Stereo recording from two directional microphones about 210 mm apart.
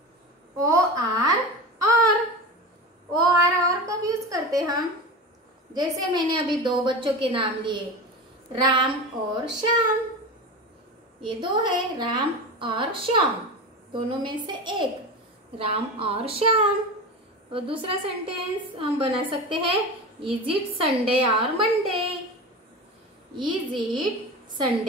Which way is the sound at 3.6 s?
15° right (ahead or behind).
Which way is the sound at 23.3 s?
20° right (ahead or behind).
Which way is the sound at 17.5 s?
25° right (ahead or behind).